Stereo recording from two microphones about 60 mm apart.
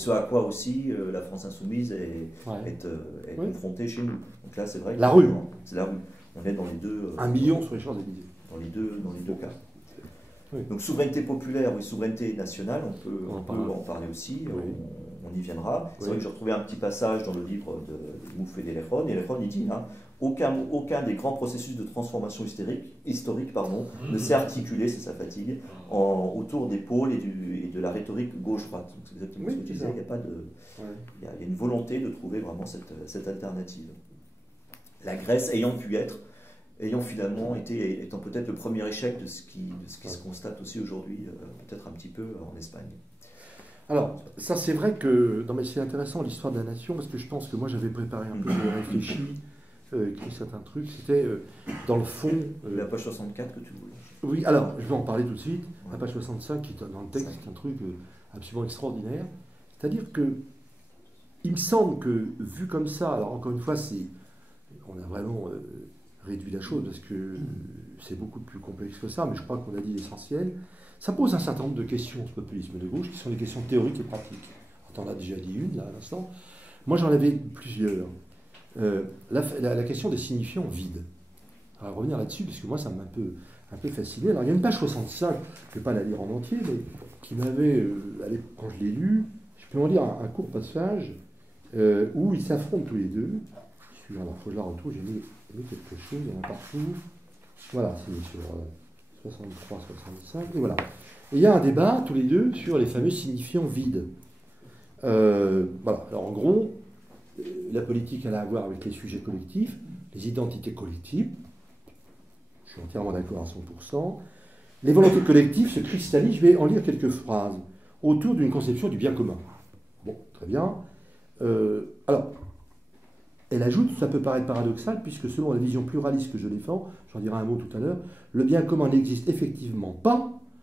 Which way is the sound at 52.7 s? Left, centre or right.
Left.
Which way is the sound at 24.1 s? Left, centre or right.
Left.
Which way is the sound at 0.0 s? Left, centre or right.
Left.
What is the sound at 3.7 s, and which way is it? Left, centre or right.
Speech, left.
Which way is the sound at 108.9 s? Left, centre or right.
Right.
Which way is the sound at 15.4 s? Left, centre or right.
Left.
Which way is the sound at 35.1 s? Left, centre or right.
Left.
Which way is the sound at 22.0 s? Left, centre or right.
Left.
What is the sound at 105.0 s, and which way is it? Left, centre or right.
Speech, right.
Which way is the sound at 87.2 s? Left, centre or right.
Right.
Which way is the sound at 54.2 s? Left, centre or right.
Right.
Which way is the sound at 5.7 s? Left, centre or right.
Left.